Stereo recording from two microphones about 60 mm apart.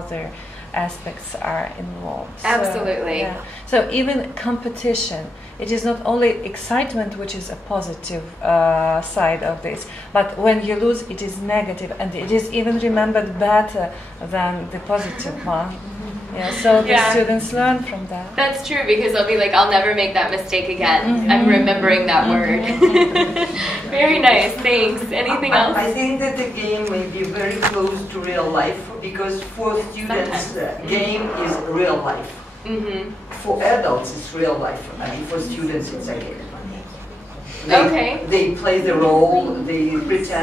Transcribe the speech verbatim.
other aspects are involved. Absolutely. So, yeah. So even competition, it is not only excitement, which is a positive uh, side of this, but when you lose, it is negative, and it is even remembered better than the positive one. Yeah, so the yeah. students learn from that. That's true, because they'll be like, I'll never make that mistake again. Mm-hmm. I'm remembering that word. Very nice, thanks. Anything else? I think that the game may be very close to real life, because for students, the game is real life. Mm-hmm. For adults, it's real life. I mean, for students, it's a game. They, okay. They play the role, they pretend.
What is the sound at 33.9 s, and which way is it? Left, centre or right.
Speech, left.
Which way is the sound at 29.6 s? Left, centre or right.
Left.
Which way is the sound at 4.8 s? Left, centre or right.
Left.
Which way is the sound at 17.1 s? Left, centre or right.
Centre.